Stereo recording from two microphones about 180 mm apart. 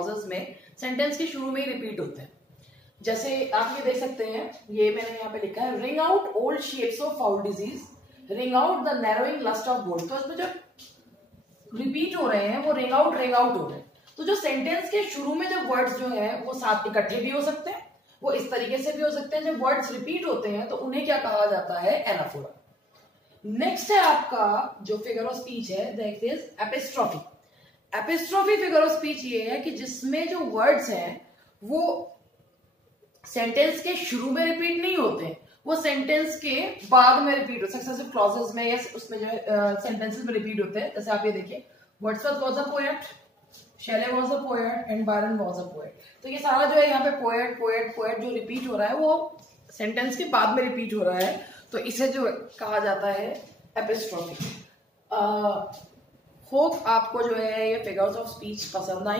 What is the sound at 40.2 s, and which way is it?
Speech, 10° right (ahead or behind).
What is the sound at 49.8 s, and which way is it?
Speech, 5° left (ahead or behind).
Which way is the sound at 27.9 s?
5° right (ahead or behind).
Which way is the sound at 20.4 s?
15° right (ahead or behind).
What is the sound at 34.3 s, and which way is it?
A woman's voice, 10° right (ahead or behind).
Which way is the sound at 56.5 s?
Centre (ahead or behind).